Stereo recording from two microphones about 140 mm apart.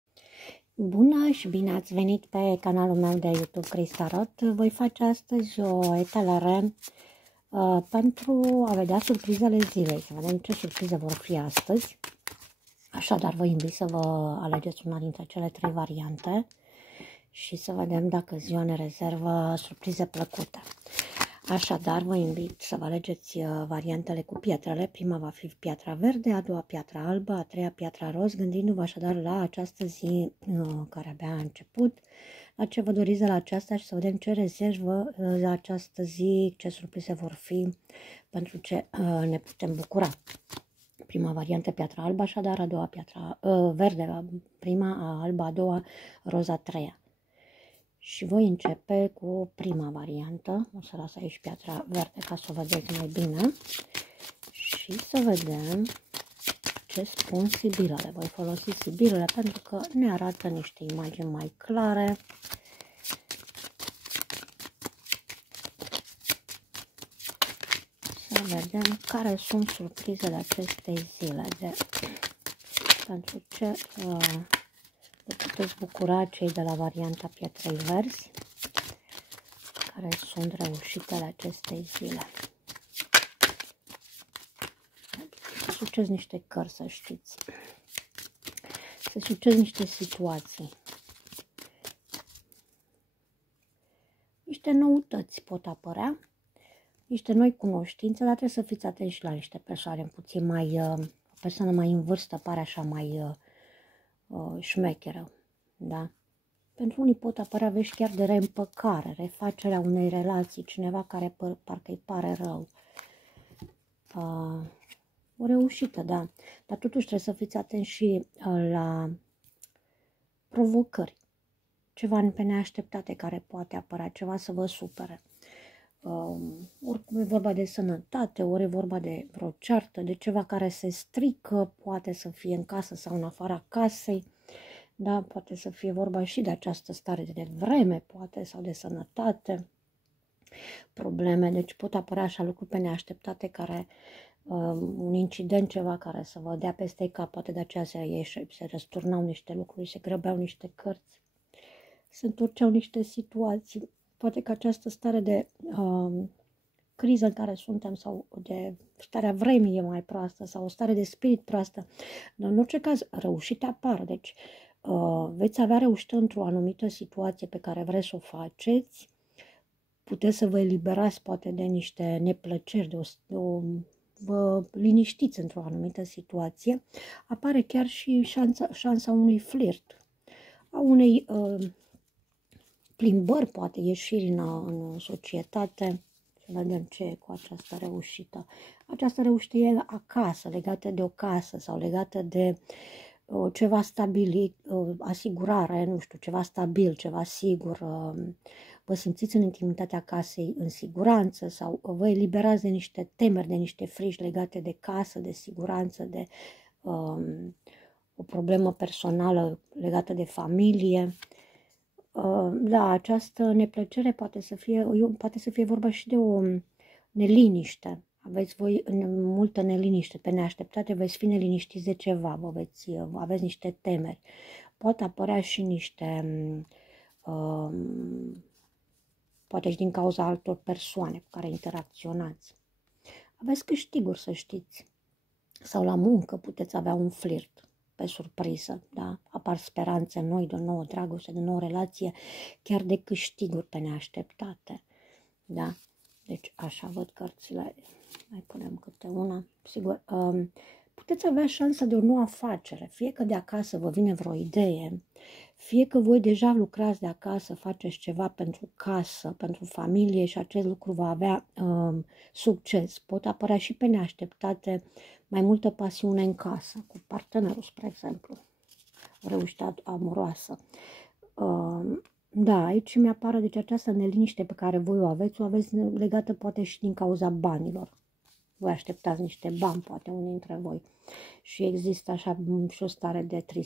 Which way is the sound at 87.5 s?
10° right (ahead or behind).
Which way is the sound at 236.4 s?
Centre (ahead or behind).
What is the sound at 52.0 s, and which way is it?
Speech, 10° right (ahead or behind).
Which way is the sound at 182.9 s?
Centre (ahead or behind).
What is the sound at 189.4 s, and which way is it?
Speech, 10° right (ahead or behind).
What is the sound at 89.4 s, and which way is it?
Speech, 10° right (ahead or behind).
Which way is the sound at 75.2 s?
65° right (ahead or behind).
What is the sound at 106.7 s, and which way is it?
Speech, 5° right (ahead or behind).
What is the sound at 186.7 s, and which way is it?
Speech, 15° right (ahead or behind).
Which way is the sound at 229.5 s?
Centre (ahead or behind).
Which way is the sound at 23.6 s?
Centre (ahead or behind).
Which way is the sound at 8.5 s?
10° left (ahead or behind).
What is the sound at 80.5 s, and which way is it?
Speech, 5° right (ahead or behind).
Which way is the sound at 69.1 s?
10° right (ahead or behind).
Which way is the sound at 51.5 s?
Centre (ahead or behind).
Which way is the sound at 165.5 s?
Centre (ahead or behind).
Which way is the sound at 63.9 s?
5° right (ahead or behind).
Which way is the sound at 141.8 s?
Centre (ahead or behind).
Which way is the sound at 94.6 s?
5° right (ahead or behind).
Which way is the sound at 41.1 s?
10° right (ahead or behind).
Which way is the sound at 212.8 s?
5° right (ahead or behind).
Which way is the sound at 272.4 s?
10° right (ahead or behind).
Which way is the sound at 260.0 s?
Centre (ahead or behind).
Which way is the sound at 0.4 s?
Centre (ahead or behind).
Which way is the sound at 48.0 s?
5° right (ahead or behind).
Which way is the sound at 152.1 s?
Centre (ahead or behind).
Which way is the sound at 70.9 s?
10° right (ahead or behind).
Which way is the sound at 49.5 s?
5° right (ahead or behind).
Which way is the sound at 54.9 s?
Centre (ahead or behind).